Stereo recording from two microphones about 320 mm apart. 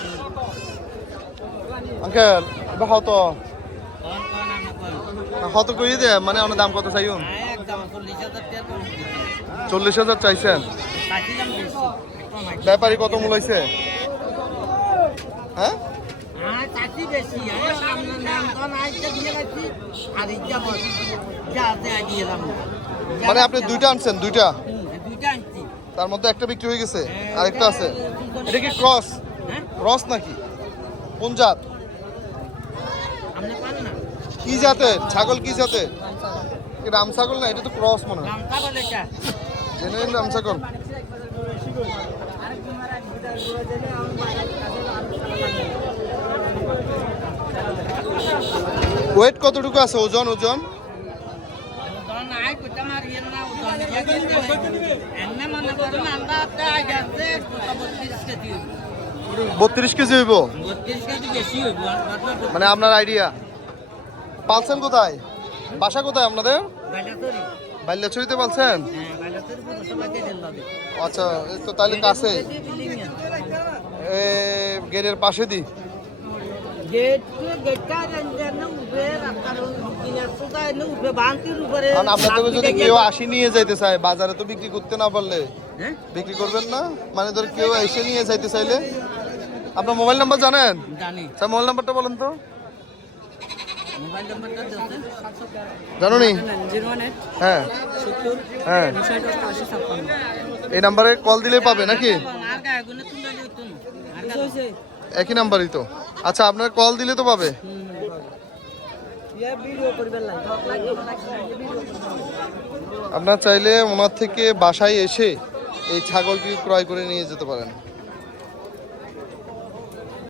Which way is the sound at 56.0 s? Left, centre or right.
Centre.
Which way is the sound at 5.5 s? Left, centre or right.
Centre.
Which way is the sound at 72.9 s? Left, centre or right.
Right.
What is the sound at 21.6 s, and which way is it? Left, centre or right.
A man's voice, centre.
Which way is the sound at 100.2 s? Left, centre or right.
Right.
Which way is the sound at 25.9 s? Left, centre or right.
Centre.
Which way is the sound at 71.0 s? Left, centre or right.
Centre.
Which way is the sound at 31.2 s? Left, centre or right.
Centre.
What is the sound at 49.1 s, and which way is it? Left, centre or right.
Speech, centre.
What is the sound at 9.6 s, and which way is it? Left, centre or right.
Speech, centre.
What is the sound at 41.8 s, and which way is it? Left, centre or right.
Speech, right.